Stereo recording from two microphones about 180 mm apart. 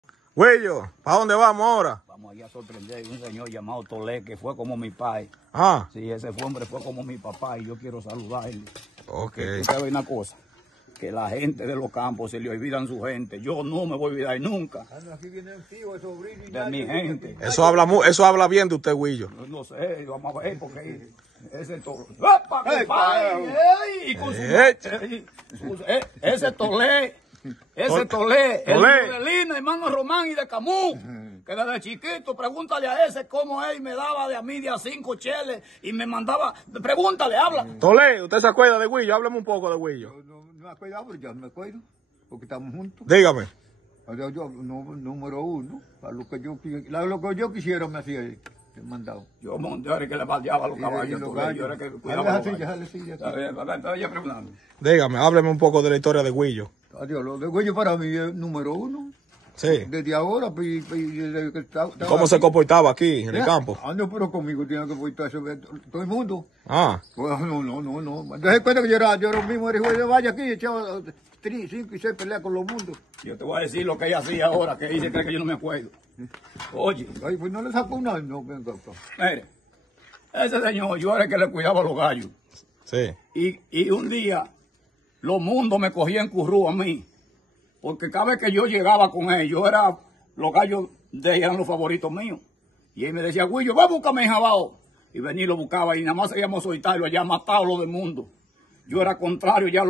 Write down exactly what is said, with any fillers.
Güello, ¿para dónde vamos ahora? Vamos allá a sorprender a un señor llamado Tolé, que fue como mi padre. Ah. Sí, ese fue hombre fue como mi papá y yo quiero saludarle. Ok. Usted sabe una cosa, que la gente de los campos se le olvidan su gente. Yo no me voy a olvidar nunca aquí viene el tío, el sobrino, de mi gente. Eso habla, eso habla bien de usted, Güello. No, no sé, vamos a ver porque ese Tolé. ¡Epa, compadre! ¡Ey! Con su, ey, ey, ese Tolé. Ese Tolé, el de Lina, hermano Román y de Camus, que desde chiquito, pregúntale a ese cómo él me daba de a mí de a cinco cheles y me mandaba, pregúntale, habla. Tolé, ¿usted se acuerda de Güello? Háblame un poco de Güello. No, no me acuerdo, ya me acuerdo, porque estamos juntos. Dígame. Yo, yo, no, número uno, a lo que yo, lo que yo quisiera me hacía él. Mandado. Yo monté, era que le baldeaba a los caballos. Los yo era que cuidaba a los caballos. Dígame, hábleme un poco de la historia de Güello. Adiós, lo de Güello para mí es número uno. Sí. Desde ahora, pues, desde que estaba, ¿cómo aquí se comportaba aquí, en ¿Eh? el campo? Ah, no, pero conmigo tenía que comportarse todo el mundo. Ah. Pues, no, no, no, no. Entonces cuenta que yo era, yo era mismo, era hijo de vaya aquí, echaba tres, cinco y seis peleas con los mundos. Yo te voy a decir lo que ella hacía ahora, que dice cree que yo no me acuerdo. Oye. Ay, pues no le sacó una, no, venga, mire, ese señor, yo era el que le cuidaba a los gallos. Sí. Y, y un día, los mundos me cogían currú a mí, porque cada vez que yo llegaba con él, yo era, los gallos de ellos eran los favoritos míos. Y él me decía, Güello, va a buscarme en Jabao. Y venía y lo buscaba y nada más íbamos a soltarlo allá, matarlo del mundo. Yo era contrario ya.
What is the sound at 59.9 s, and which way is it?
A man's voice, centre (ahead or behind).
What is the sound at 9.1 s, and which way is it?
Speech, centre (ahead or behind).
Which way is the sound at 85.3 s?
5° left (ahead or behind).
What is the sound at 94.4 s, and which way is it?
A man's voice, 5° left (ahead or behind).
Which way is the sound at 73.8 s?
Centre (ahead or behind).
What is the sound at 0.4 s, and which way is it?
Speech, centre (ahead or behind).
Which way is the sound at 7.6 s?
25° left (ahead or behind).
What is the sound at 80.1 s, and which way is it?
A man's voice, 10° left (ahead or behind).